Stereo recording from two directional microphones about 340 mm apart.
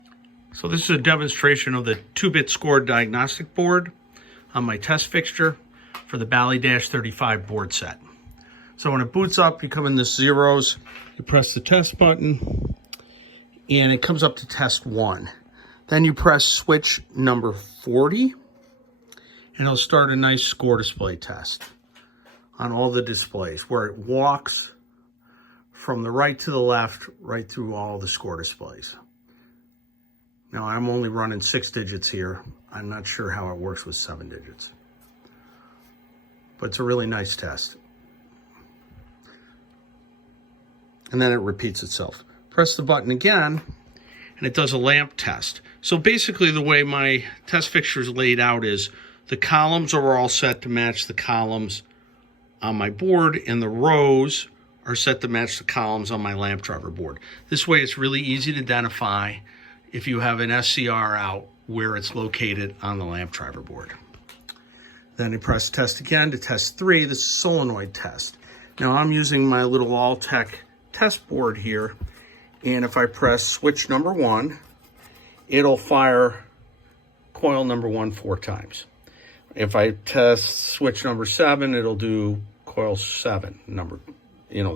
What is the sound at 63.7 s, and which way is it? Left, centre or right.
Speech, centre.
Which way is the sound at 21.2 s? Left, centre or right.
Centre.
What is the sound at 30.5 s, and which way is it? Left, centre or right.
Speech, centre.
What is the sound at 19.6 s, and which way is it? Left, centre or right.
Speech, centre.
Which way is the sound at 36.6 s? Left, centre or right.
Centre.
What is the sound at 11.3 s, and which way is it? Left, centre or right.
Speech, right.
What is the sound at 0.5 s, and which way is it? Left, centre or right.
Speech, centre.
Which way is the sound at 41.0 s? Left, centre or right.
Centre.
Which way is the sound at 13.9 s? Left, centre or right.
Centre.